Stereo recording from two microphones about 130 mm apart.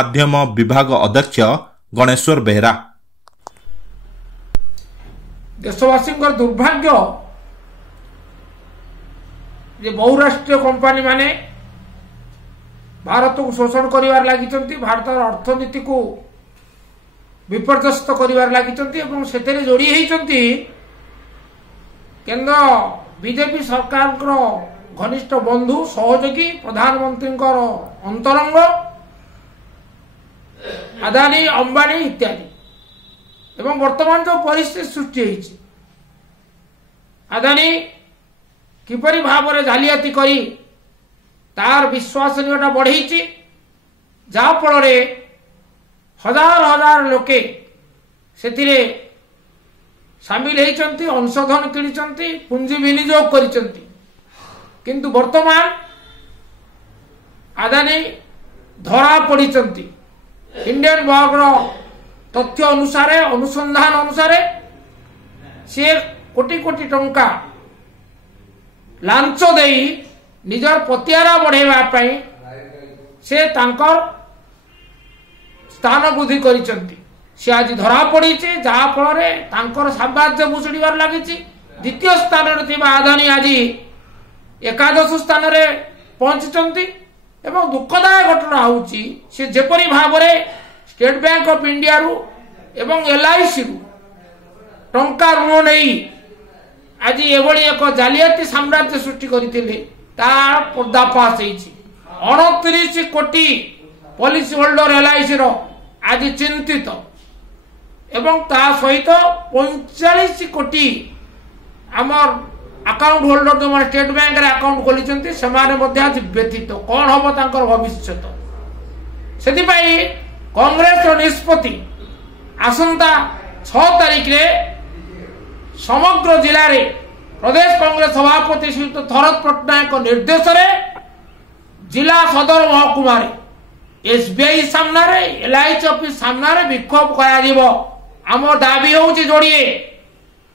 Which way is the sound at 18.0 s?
20° right (ahead or behind).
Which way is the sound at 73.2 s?
30° right (ahead or behind).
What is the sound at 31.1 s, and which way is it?
Speech, 25° right (ahead or behind).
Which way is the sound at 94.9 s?
30° right (ahead or behind).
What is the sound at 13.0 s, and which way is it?
A woman's voice, 15° right (ahead or behind).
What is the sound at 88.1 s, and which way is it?
A woman's voice, 30° right (ahead or behind).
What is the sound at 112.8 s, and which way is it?
A man's voice, 25° right (ahead or behind).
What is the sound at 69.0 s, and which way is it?
A man's voice, 30° right (ahead or behind).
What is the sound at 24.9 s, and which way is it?
A man's voice, 30° right (ahead or behind).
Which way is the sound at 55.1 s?
25° right (ahead or behind).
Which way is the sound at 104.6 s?
25° right (ahead or behind).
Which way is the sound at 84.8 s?
30° right (ahead or behind).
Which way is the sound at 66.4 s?
25° right (ahead or behind).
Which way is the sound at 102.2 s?
25° right (ahead or behind).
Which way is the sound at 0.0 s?
Centre (ahead or behind).